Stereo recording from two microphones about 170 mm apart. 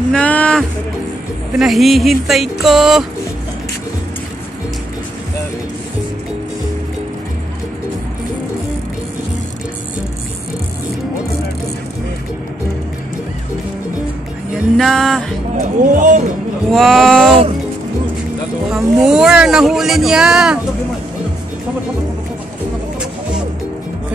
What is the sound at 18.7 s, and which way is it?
Speech, 5° right (ahead or behind).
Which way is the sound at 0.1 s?
10° left (ahead or behind).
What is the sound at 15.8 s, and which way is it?
Speech, 50° right (ahead or behind).